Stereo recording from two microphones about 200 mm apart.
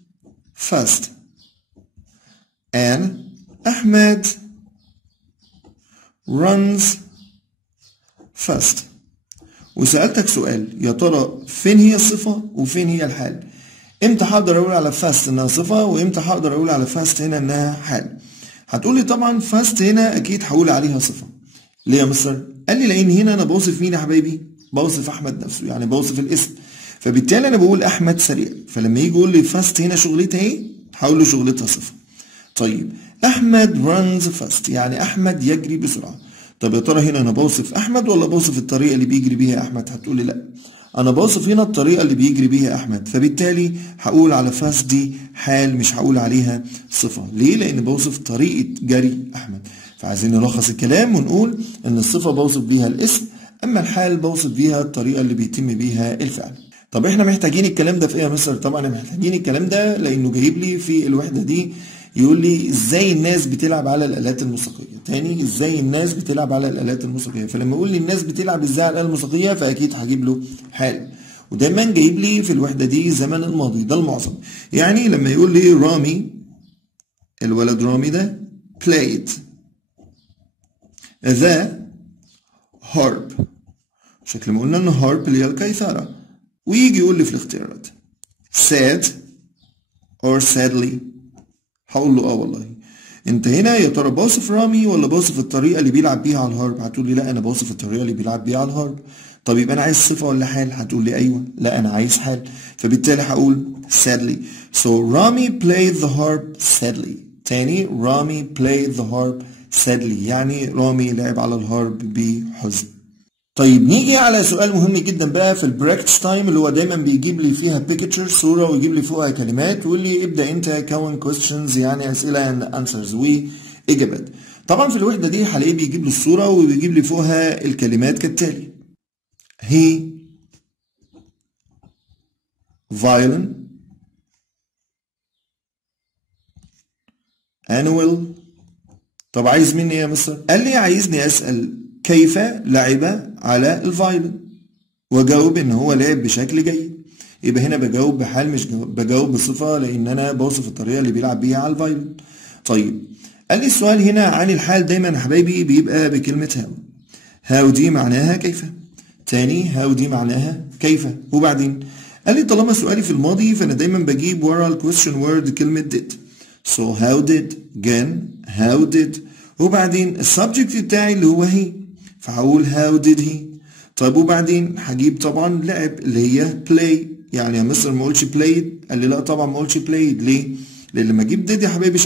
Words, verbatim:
fast. And Ahmed runs fast. وسألتك سؤال، يا ترى فين هي الصفة وفين هي الحال؟ امتى هقدر اقول على fast انها صفة وامتى هقدر اقول على fast هنا انها حال؟ هتقولي طبعا fast هنا اكيد هقول عليها صفة. ليه يا مستر؟ قال لي لان هنا انا بوصف مين يا حبايبي؟ بوصف احمد نفسه، يعني بوصف الاسم. فبالتالي انا بقول احمد سريع، فلما يجي يقول لي fast هنا شغلتها ايه؟ هقول له شغلتها صفة. طيب احمد runs fast يعني احمد يجري بسرعة. طب يا ترى هنا انا بوصف احمد ولا بوصف الطريقة اللي بيجري بيها احمد؟ هتقول لي لا، انا بوصف هنا الطريقة اللي بيجري بيها احمد، فبالتالي هقول على fast دي حال مش هقول عليها صفة. ليه؟ لان بوصف طريقة جري احمد. فعايزين نلخص الكلام ونقول ان الصفة بوصف بيها الاسم، اما الحال بوصف بيها الطريقة اللي بيتم بيها الفعل. طب احنا محتاجين الكلام ده في ايه يا مستر؟ طبعا محتاجين الكلام ده لانه جايب لي في الوحدة دي يقول لي ازاي الناس بتلعب على الآلات الموسيقية. تاني، ازاي الناس بتلعب على الآلات الموسيقية. فلما يقول لي الناس بتلعب ازاي على الآلة الموسيقية فأكيد هجيب له حال. ودايما جايب لي في الوحدة دي زمن الماضي، ده المعظم. يعني لما يقول لي رامي، الولد رامي ده played the harp، شكل ما قلنا ان harp اللي هي القيثارة، ويجي يقول لي في الاختيارات sad or sadly، هقول له اه والله. انت هنا يا ترى بوصف رامي ولا بوصف الطريقه اللي بيلعب بيها على الهارب؟ هتقول لي لا انا بوصف الطريقه اللي بيلعب بيها على الهارب. طب يبقى انا عايز صفه ولا حال؟ هتقول لي ايوه، لا انا عايز حال، فبالتالي هقول sadly. so رامي played the harp sadly. تاني، رامي played the harp sadly يعني رامي لعب على الهارب بحزن. طيب نيجي على سؤال مهم جدا بقى في البراكتس تايم اللي هو دايما بيجيب لي فيها بيكتشر صوره ويجيب لي فوقها كلمات ويقول لي ابدا انت كون كويستشنز يعني اسئله اند انسرز واجابات. طبعا في الوحده دي هلاقيه بيجيب لي الصوره وبيجيب لي فوقها الكلمات كالتالي: he violin annual. طب عايز مني ايه يا مستر؟ قال لي عايزني اسال كيف لعب على الفايلن، واجاوب ان هو لعب بشكل جيد. يبقى هنا بجاوب بحال مش بجاوب بصفه لان انا بوصف الطريقه اللي بيلعب بيها على الفايلن. طيب قال لي السؤال هنا عن الحال دايما يا حبايبي بيبقى بكلمه هاو. هاو دي معناها كيف. تاني، هاو دي معناها كيف. وبعدين قال لي طالما سؤالي في الماضي فانا دايما بجيب ورا الكويستشن وورد كلمه did. so how did again how did. وبعدين السبجكت بتاعي اللي هو هي فهقول how did he. طيب وبعدين هجيب طبعا لعب اللي هي play. يعني يا مستر ما قلتش played؟ قال لي لا طبعا ما قلتش played. ليه؟ لان لما اجيب did يا حبايبي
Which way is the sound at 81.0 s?
45° right (ahead or behind).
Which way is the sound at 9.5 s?
40° right (ahead or behind).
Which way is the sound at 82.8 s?
45° right (ahead or behind).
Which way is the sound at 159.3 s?
35° right (ahead or behind).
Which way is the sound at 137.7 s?
45° right (ahead or behind).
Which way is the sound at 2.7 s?
40° right (ahead or behind).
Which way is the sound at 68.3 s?
30° right (ahead or behind).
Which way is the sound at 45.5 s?
40° right (ahead or behind).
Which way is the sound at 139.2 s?
40° right (ahead or behind).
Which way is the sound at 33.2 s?
35° right (ahead or behind).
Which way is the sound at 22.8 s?
45° right (ahead or behind).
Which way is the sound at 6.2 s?
45° right (ahead or behind).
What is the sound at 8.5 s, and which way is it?
A man's voice, 45° right (ahead or behind).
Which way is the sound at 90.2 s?
40° right (ahead or behind).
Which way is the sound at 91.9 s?
45° right (ahead or behind).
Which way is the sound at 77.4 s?
45° right (ahead or behind).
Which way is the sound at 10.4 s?
45° right (ahead or behind).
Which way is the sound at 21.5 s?
35° right (ahead or behind).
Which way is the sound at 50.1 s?
40° right (ahead or behind).